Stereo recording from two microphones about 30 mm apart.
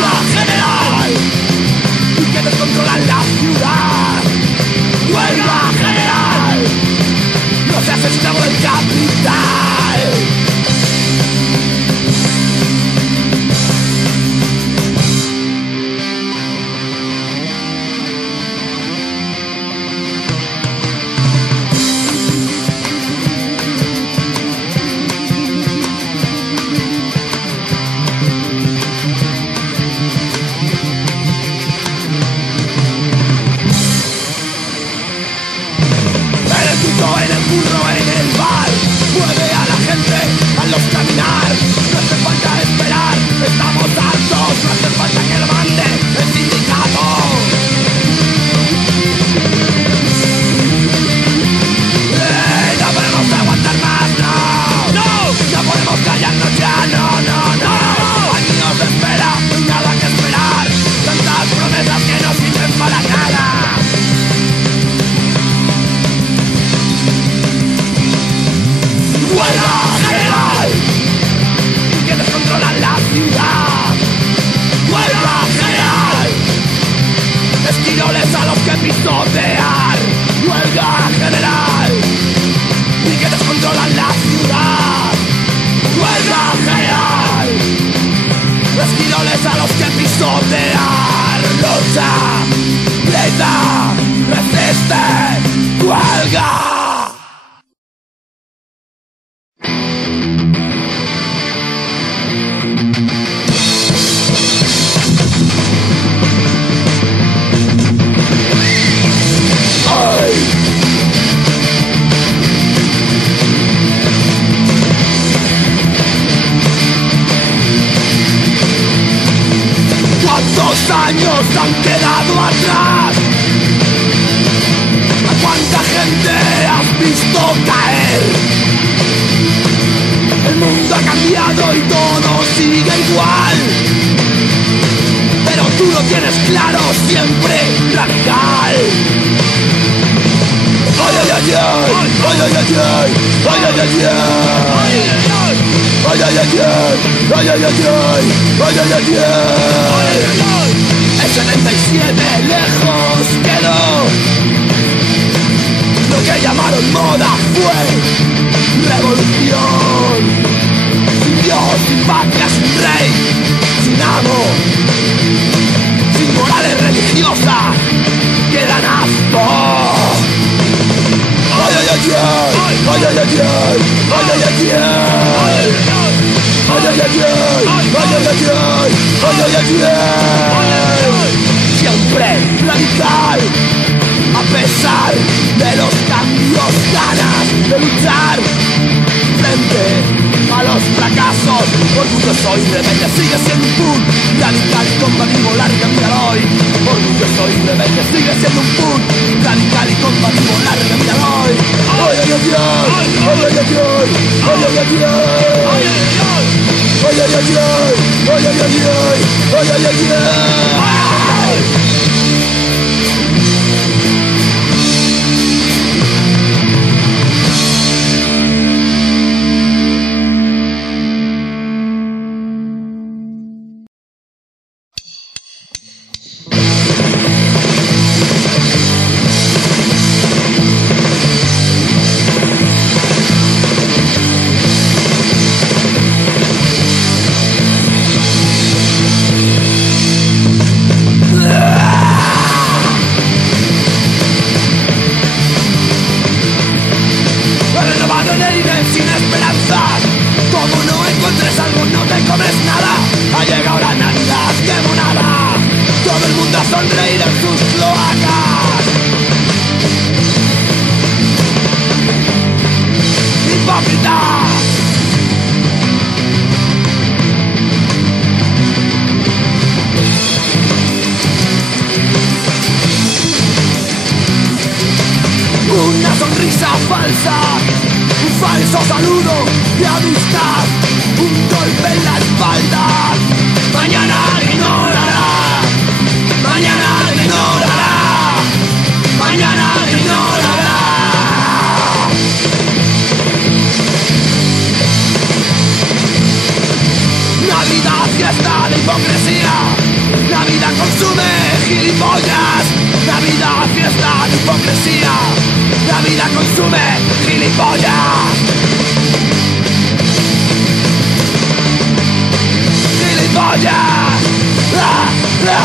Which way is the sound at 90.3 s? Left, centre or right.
Left.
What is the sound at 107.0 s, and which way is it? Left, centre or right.
Music, left.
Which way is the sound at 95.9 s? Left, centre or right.
Left.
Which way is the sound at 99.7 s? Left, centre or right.
Left.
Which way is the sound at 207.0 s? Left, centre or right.
Centre.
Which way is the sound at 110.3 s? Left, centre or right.
Centre.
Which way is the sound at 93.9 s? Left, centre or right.
Left.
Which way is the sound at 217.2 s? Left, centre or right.
Centre.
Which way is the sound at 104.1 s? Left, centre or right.
Left.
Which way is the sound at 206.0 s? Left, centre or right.
Centre.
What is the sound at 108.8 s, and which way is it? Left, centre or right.
Music, left.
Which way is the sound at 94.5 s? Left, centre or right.
Left.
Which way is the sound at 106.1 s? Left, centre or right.
Left.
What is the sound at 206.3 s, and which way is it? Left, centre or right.
Music, left.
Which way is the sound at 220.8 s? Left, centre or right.
Centre.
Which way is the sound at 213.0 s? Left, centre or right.
Centre.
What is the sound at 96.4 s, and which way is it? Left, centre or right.
Groan, centre.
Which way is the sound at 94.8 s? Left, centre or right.
Left.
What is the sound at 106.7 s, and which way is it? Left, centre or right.
Music, centre.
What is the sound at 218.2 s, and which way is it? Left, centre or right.
Music, left.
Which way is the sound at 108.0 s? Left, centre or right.
Left.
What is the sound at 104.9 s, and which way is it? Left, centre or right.
Music, centre.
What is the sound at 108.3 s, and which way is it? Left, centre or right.
Music, left.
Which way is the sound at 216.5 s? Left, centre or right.
Left.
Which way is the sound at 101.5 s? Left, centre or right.
Left.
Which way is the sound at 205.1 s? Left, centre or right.
Left.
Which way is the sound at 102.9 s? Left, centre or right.
Centre.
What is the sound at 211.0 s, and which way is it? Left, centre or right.
Music, left.